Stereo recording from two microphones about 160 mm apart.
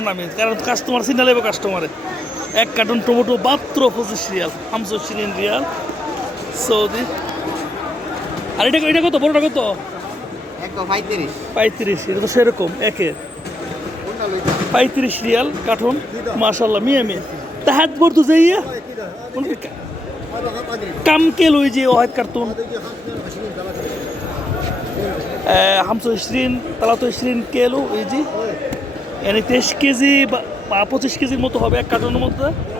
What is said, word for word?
আমি কারণ কাস্টমার চিনে নেবো কাস্টমারে এক কার্টুন টমেটো মাত্র পঁচিশ রিয়াল হামসো চিলিয়ান রিয়াল সৌদি। আর এটা এটা কত বড়টা কত? পঁয়ত্রিশ পঁয়ত্রিশ এটা তো সেরকম একে পঁয়ত্রিশ রিয়াল কার্টুন মাশাল্লাহ মিয়া মিয়া তাহাত বর তো যাইয়া কাম কে লই যে ওয়াহিদ কার্টুন خمسة وعشرين ثلاثة وعشرين কিলো এই যে يعني তেইশ কেজি বা পঁচিশ কেজির মতো হবে এক কার্টুনের মধ্যে।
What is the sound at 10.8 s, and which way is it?
Speech, 35° right (ahead or behind).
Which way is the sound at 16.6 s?
15° right (ahead or behind).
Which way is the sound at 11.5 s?
10° right (ahead or behind).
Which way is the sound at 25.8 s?
5° right (ahead or behind).